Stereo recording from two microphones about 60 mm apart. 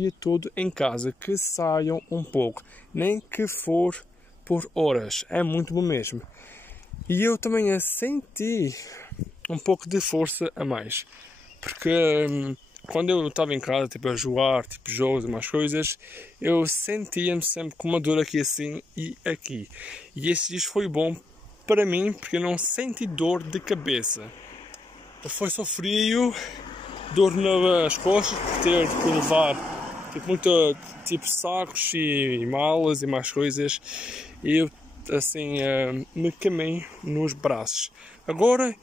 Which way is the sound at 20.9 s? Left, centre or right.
Right.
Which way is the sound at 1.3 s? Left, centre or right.
Left.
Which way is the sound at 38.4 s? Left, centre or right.
Right.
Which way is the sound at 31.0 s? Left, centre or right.
Right.